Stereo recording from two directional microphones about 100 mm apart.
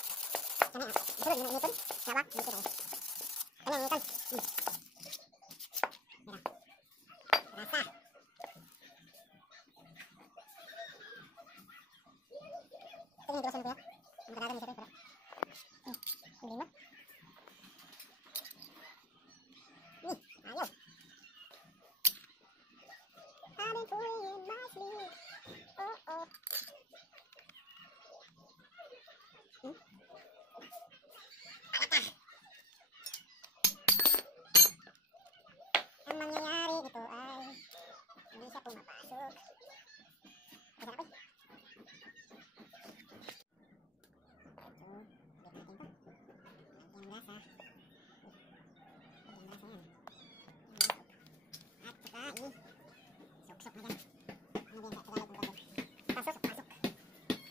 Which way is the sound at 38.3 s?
20° left (ahead or behind).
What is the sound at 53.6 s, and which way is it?
Chicken, 5° left (ahead or behind).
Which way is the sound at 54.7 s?
30° left (ahead or behind).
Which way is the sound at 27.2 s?
25° left (ahead or behind).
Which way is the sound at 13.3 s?
30° left (ahead or behind).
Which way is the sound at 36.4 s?
15° left (ahead or behind).